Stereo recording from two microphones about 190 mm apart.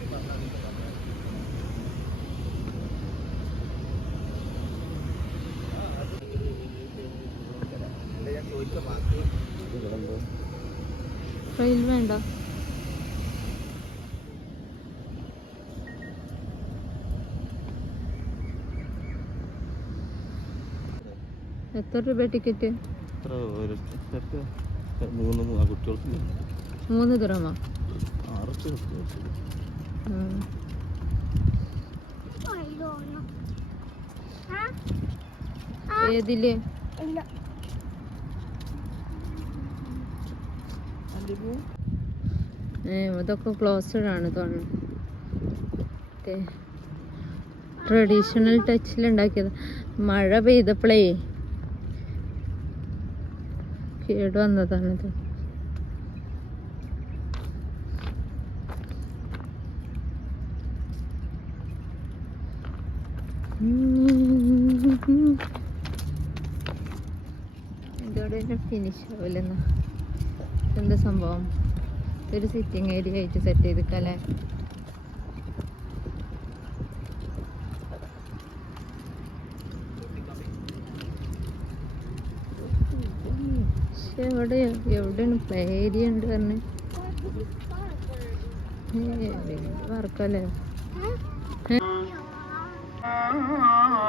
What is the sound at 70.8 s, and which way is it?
Speech, 5° right (ahead or behind).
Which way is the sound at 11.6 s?
Centre (ahead or behind).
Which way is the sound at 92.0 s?
Centre (ahead or behind).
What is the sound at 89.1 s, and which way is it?
Speech, centre (ahead or behind).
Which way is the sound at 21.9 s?
10° right (ahead or behind).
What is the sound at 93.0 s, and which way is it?
Carnatic music, centre (ahead or behind).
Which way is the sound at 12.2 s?
50° right (ahead or behind).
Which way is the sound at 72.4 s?
10° right (ahead or behind).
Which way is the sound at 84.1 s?
Centre (ahead or behind).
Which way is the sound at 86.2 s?
Centre (ahead or behind).